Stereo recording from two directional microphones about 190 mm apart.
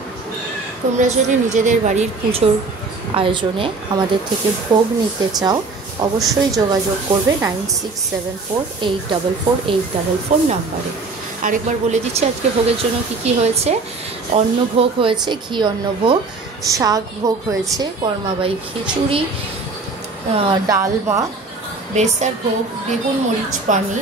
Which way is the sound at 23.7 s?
40° right (ahead or behind).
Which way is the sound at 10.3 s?
40° right (ahead or behind).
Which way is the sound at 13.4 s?
35° right (ahead or behind).